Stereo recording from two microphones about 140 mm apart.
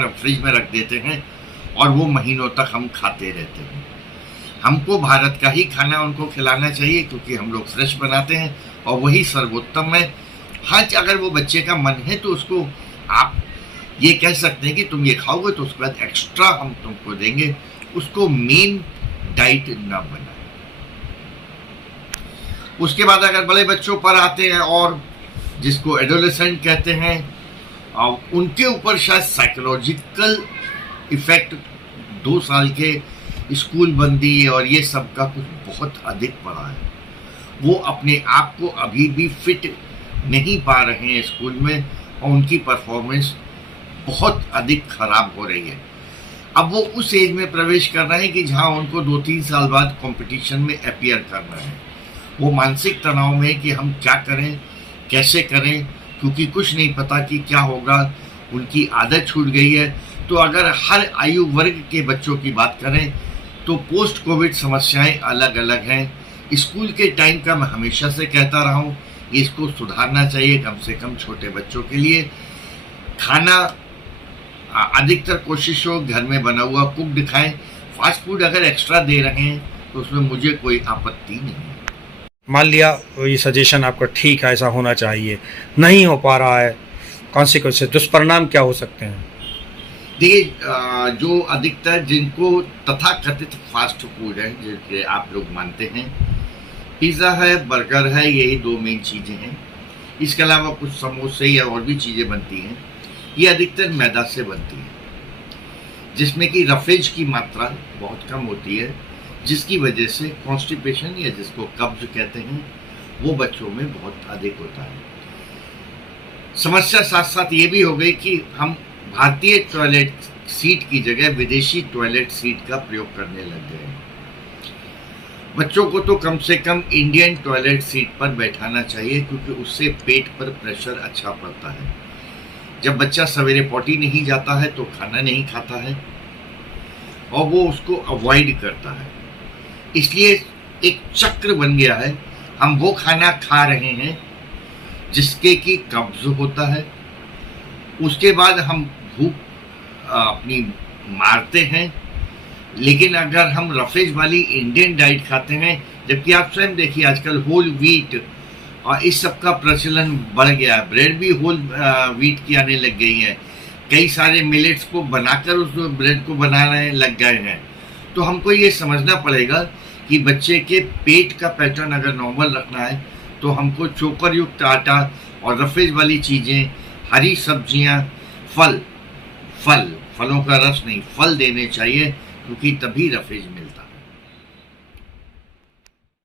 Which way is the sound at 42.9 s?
30° left (ahead or behind).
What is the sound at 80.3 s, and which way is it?
Speech, 30° left (ahead or behind).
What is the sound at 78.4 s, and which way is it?
Speech, 30° left (ahead or behind).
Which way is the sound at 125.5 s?
Centre (ahead or behind).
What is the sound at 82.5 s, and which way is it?
Speech, 10° left (ahead or behind).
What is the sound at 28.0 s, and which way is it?
Speech, 30° left (ahead or behind).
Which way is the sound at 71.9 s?
30° left (ahead or behind).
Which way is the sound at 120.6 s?
Centre (ahead or behind).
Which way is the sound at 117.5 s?
30° left (ahead or behind).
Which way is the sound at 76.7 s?
30° left (ahead or behind).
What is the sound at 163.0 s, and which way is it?
Speech, 5° left (ahead or behind).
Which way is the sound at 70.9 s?
15° left (ahead or behind).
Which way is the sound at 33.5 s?
30° left (ahead or behind).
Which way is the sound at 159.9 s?
15° left (ahead or behind).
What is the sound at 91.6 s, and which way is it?
Speech, 30° left (ahead or behind).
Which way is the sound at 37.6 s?
30° left (ahead or behind).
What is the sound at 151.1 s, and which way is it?
A man's voice, 5° left (ahead or behind).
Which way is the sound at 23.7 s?
25° left (ahead or behind).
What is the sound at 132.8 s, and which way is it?
A man's voice, 5° left (ahead or behind).